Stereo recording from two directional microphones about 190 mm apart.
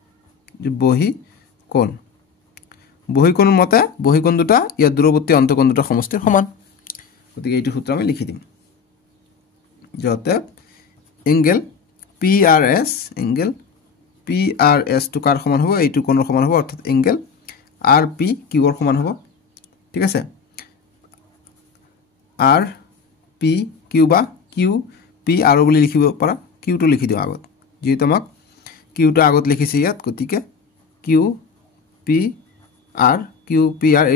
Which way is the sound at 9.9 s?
55° left (ahead or behind).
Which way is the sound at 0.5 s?
55° left (ahead or behind).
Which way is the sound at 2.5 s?
55° left (ahead or behind).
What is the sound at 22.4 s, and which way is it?
Speech, 55° left (ahead or behind).